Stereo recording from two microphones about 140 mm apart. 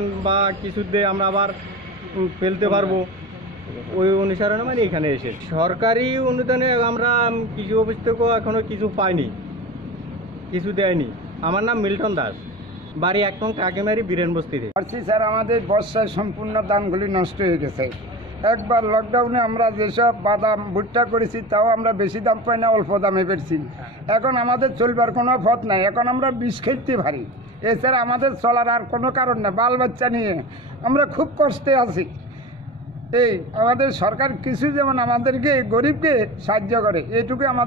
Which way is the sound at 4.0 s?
30° right (ahead or behind).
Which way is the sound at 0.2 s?
40° right (ahead or behind).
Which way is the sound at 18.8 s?
35° right (ahead or behind).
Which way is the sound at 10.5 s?
35° right (ahead or behind).